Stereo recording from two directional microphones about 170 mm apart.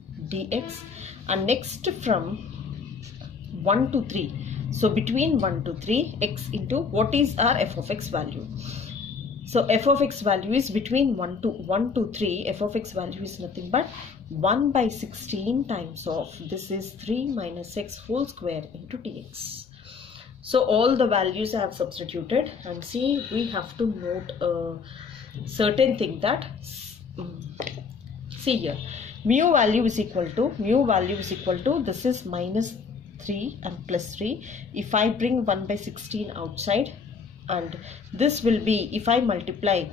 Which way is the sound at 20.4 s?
30° right (ahead or behind).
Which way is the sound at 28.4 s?
35° right (ahead or behind).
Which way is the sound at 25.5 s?
35° right (ahead or behind).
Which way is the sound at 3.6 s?
40° right (ahead or behind).